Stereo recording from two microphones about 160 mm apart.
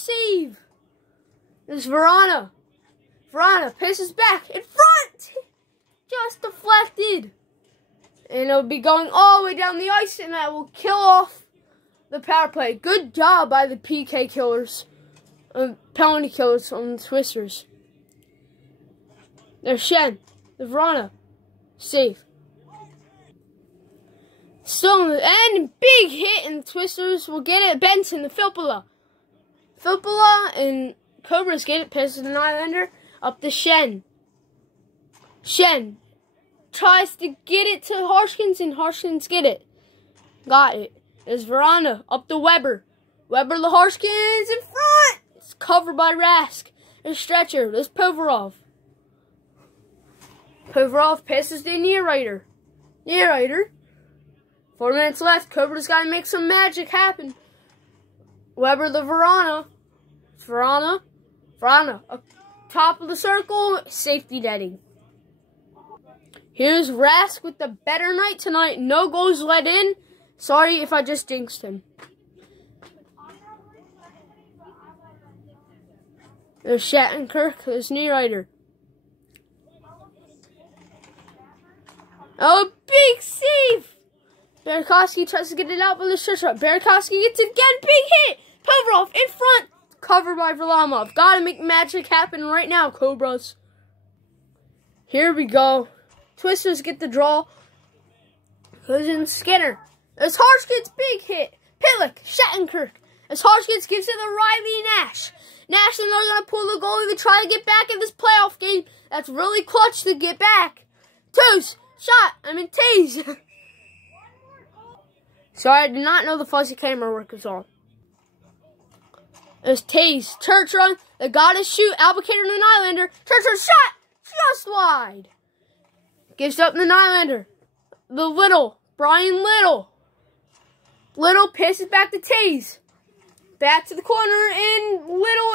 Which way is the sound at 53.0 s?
20° left (ahead or behind).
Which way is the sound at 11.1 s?
25° left (ahead or behind).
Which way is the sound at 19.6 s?
30° left (ahead or behind).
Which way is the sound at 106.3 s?
20° left (ahead or behind).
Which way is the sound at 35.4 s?
30° left (ahead or behind).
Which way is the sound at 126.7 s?
20° left (ahead or behind).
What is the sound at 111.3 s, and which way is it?
A woman's voice, 25° left (ahead or behind).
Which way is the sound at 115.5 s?
15° left (ahead or behind).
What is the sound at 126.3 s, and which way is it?
Speech, 5° left (ahead or behind).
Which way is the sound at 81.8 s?
15° left (ahead or behind).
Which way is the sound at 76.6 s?
30° left (ahead or behind).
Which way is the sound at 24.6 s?
30° left (ahead or behind).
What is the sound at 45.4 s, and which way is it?
Speech, 30° left (ahead or behind).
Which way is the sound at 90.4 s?
25° left (ahead or behind).